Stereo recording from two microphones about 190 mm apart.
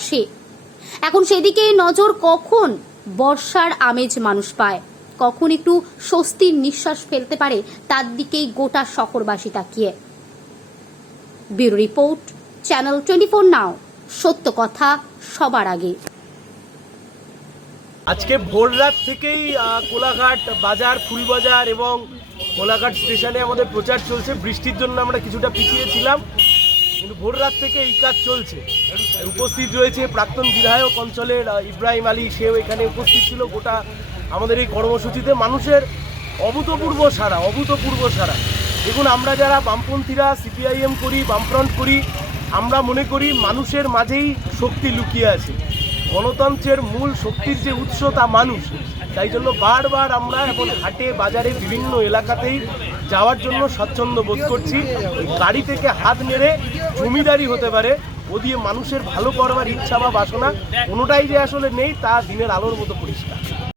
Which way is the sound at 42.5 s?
15° right (ahead or behind).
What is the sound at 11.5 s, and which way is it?
A woman's voice, 5° left (ahead or behind).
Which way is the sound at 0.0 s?
Centre (ahead or behind).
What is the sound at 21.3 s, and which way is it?
Speech, 15° right (ahead or behind).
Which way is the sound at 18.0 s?
20° right (ahead or behind).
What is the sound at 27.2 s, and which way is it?
Speech, 15° right (ahead or behind).